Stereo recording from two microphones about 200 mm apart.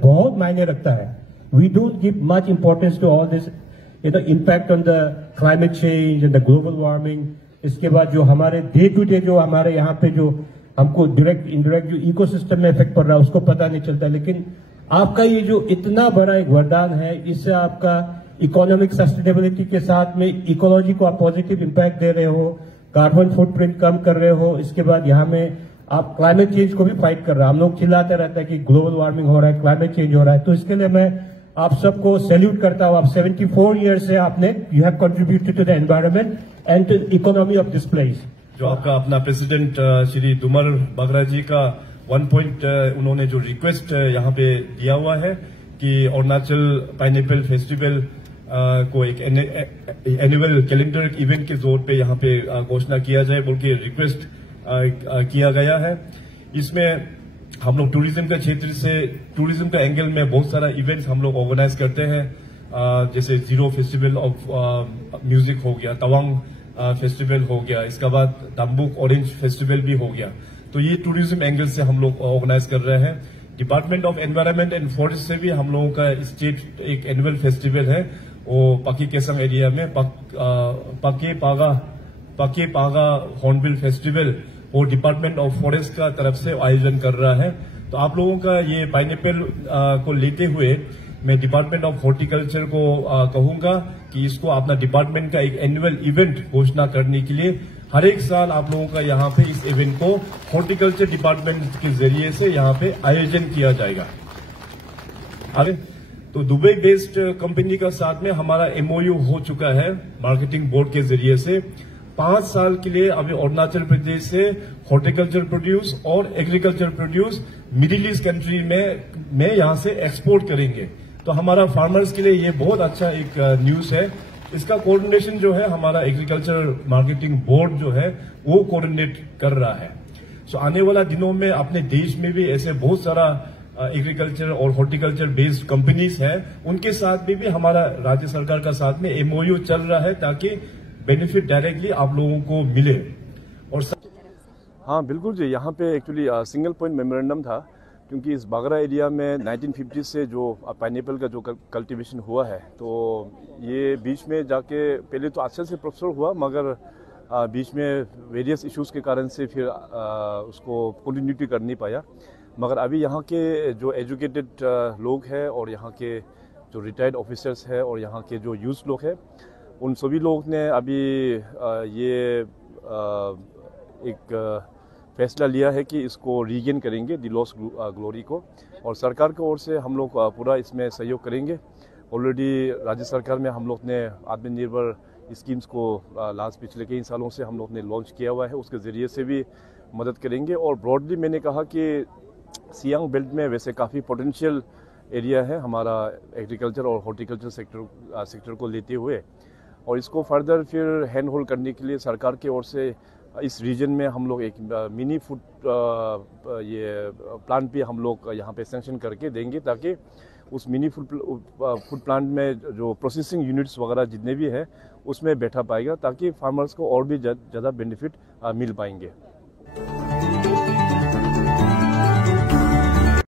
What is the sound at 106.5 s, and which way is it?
A man's voice, 30° left (ahead or behind).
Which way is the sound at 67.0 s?
30° left (ahead or behind).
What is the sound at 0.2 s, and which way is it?
A man's voice, 30° left (ahead or behind).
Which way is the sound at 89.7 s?
25° left (ahead or behind).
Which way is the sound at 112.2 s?
30° left (ahead or behind).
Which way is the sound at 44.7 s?
25° left (ahead or behind).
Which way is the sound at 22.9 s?
30° left (ahead or behind).